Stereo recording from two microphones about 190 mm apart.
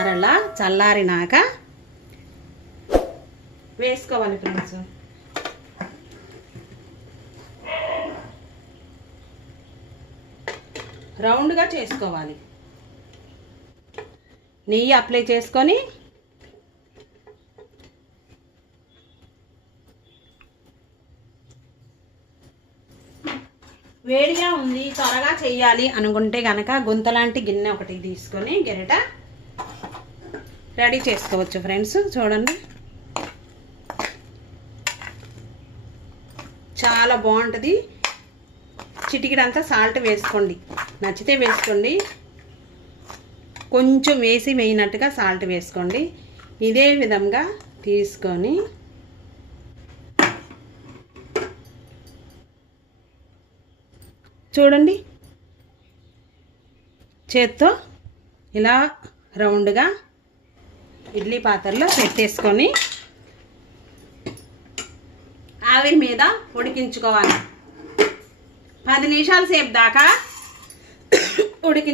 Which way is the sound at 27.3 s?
60° right (ahead or behind).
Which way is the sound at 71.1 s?
60° right (ahead or behind).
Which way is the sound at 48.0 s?
65° right (ahead or behind).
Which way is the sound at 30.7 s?
55° right (ahead or behind).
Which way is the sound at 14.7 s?
60° right (ahead or behind).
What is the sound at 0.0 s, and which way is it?
Speech, 60° right (ahead or behind).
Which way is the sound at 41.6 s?
65° right (ahead or behind).